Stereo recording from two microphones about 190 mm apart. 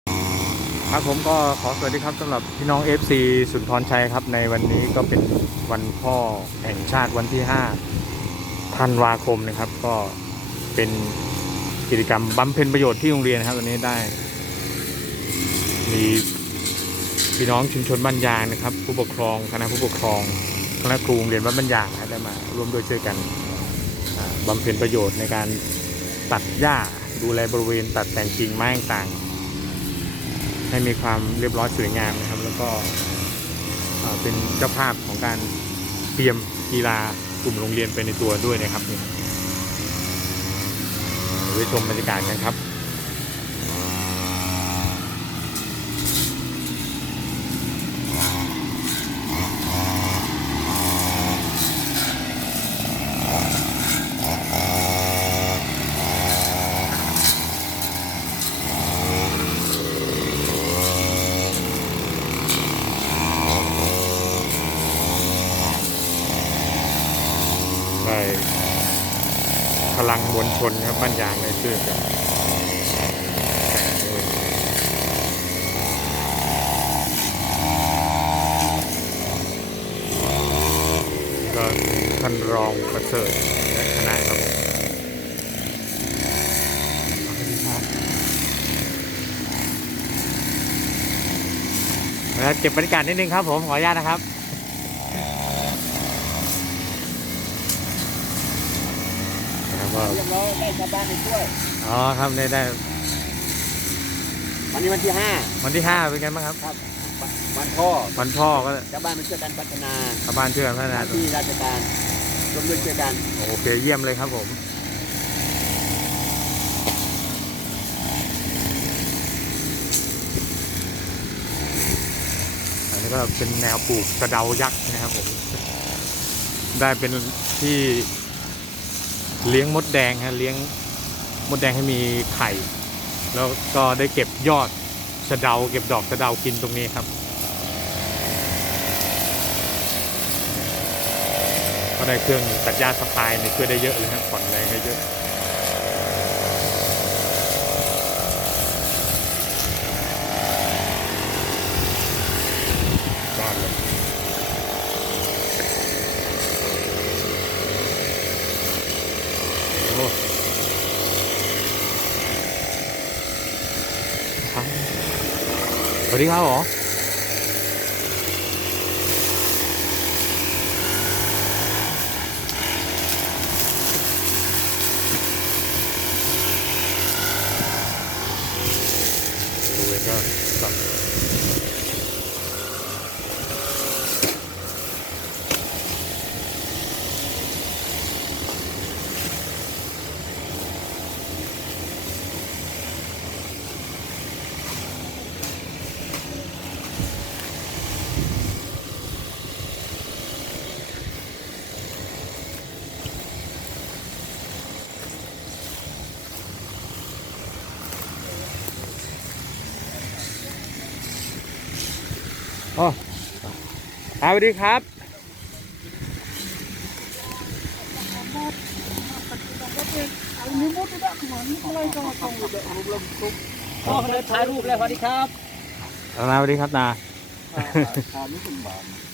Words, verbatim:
ครับผมก็ขอสวัสดีครับสำหรับพี่น้อง เอฟ ซี สุนทรชัยครับในวันนี้ก็เป็นวันพ่อแห่งชาติวันที่ห้าธันวาคมนะครับก็เป็นกิจกรรมบำเพ็ญประโยชน์ที่โรงเรียนนะครับวันนี้ได้มีพี่น้องชุมชนบ้านยางนะครับผู้ปกครองคณะผู้ปกครองคณะครูโรงเรียนวัดบ้านยางนะได้มาร่วมด้วยช่วยกันบำเพ็ญประโยชน์ในการตัดหญ้าดูแลบริเวณตัดแต่งกิ่งไม้ต่างให้มีความเรียบร้อยสวยงามนะครับแล้วก็เป็นเจ้าภาพของการเตรียมกีฬากลุ่มโรงเรียนไปในตัวด้วยนะครับนี่ไปชมบรรยากาศกันครับพลังมวลชนครับบ้านยางในเชื่อกันก็ท่านรองประเสริฐและคณะครับผมแล้วเก็บบรรยากาศนิดนึงครับผมขออนุญาตนะครับเรียบร้อยได้ชาวบ้านไปช่วยอ๋อครับได้ได้วันนี้วันที่ห้าวันที่ห้าเป็นไงบ้างครับครับวันพ่อวันพ่อก็ชาวบ้านมาช่วยกันพัฒนาชาวบ้านช่วยกันพัฒนาที่ราชการร่วมด้วยช่วยกันโอเคเยี่ยมเลยครับผมอันนี้ก็เป็นแนวปลูกสะเดายักษ์นะครับผมได้เป็นที่เลี้ยงมดแดงฮะเลี้ยงมดแดงให้มีไข่แล้วก็ได้เก็บยอดสะเดาเก็บดอกสะเดากินตรงนี้ครับก็ได้เครื่องตัดหญ้าสปายเนี่ยช่วยได้เยอะเลยครับผ่อนแรงได้เยอะยอดเลยสวัสดีครับหรอดูเลยก็ตัดอ๋อสวัสดีครับพ่อเลยถ่ายรูปเลยสวัสดีครับสวัสดีครับตา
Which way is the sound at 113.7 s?
20° left (ahead or behind).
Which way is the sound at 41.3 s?
Centre (ahead or behind).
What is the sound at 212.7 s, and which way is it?
Speech, 15° left (ahead or behind).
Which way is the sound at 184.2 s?
50° left (ahead or behind).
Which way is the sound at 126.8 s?
5° left (ahead or behind).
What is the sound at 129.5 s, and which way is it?
Speech, centre (ahead or behind).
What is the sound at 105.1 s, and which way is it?
Speech, centre (ahead or behind).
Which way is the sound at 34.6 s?
10° left (ahead or behind).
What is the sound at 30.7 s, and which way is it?
Speech, 5° left (ahead or behind).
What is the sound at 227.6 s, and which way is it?
Snake, 15° left (ahead or behind).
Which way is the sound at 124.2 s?
10° left (ahead or behind).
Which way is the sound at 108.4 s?
15° left (ahead or behind).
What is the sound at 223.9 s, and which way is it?
Speech, centre (ahead or behind).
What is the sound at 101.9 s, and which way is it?
Speech, 5° left (ahead or behind).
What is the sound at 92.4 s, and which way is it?
Speech, 10° left (ahead or behind).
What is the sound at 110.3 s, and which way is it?
Speech, 10° left (ahead or behind).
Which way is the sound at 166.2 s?
5° right (ahead or behind).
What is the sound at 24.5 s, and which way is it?
Speech, centre (ahead or behind).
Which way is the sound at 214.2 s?
15° left (ahead or behind).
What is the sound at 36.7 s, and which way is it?
Speech, centre (ahead or behind).